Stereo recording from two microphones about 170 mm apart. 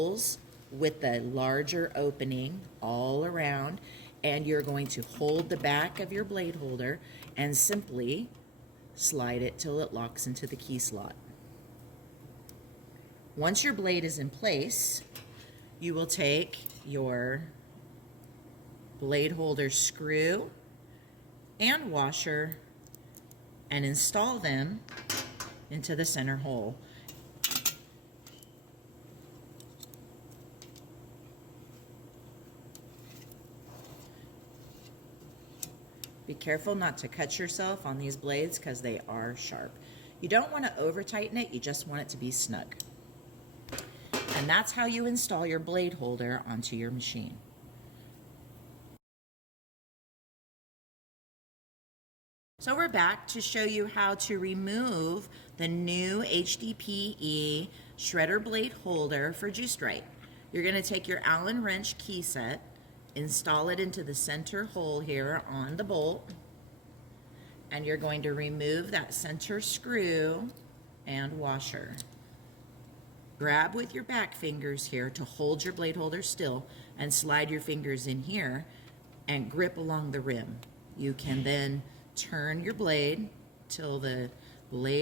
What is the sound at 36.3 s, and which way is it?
Speech, 90° right.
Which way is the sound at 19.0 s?
90° right.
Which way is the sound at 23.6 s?
90° right.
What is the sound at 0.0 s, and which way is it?
A woman's voice, 75° right (ahead or behind).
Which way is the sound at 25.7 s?
90° right.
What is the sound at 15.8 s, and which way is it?
Speech, 90° right.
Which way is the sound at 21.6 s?
90° right.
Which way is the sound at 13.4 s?
75° right (ahead or behind).